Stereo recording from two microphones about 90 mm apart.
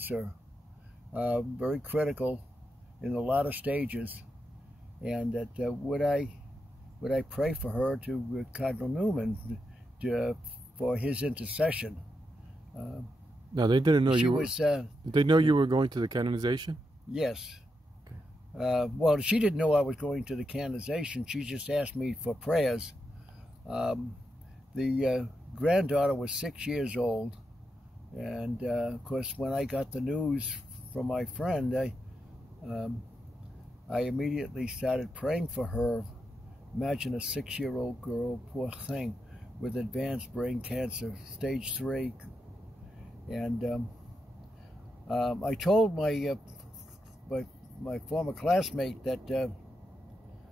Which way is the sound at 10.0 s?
5° right (ahead or behind).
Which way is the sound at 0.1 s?
10° right (ahead or behind).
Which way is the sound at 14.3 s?
5° right (ahead or behind).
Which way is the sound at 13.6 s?
55° right (ahead or behind).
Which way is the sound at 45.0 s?
Centre (ahead or behind).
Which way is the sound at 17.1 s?
5° right (ahead or behind).